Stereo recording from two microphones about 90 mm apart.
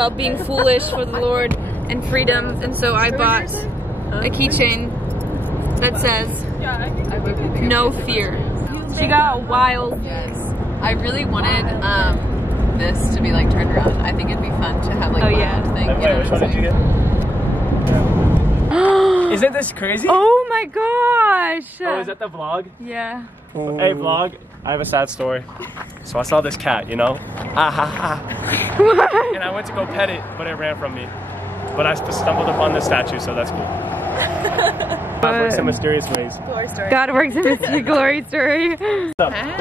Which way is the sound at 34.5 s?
20° right (ahead or behind).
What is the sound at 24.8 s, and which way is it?
Speech, 20° right (ahead or behind).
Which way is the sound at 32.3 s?
15° left (ahead or behind).